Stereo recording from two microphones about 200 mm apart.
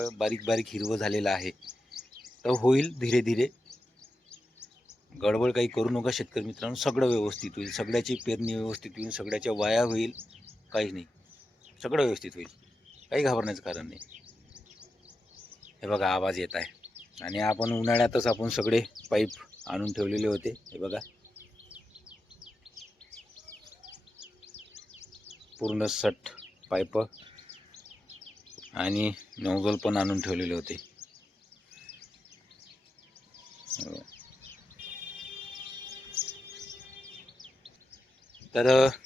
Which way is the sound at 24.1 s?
30° left (ahead or behind).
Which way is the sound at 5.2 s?
Centre (ahead or behind).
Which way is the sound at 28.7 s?
5° right (ahead or behind).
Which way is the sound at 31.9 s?
50° left (ahead or behind).